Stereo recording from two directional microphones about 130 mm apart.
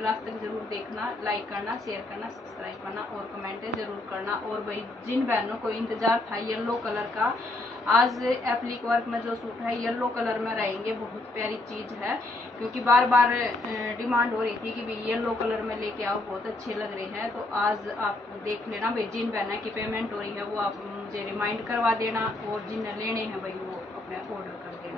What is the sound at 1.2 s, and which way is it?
A woman's voice, 25° right (ahead or behind).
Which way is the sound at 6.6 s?
Centre (ahead or behind).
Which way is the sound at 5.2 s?
25° right (ahead or behind).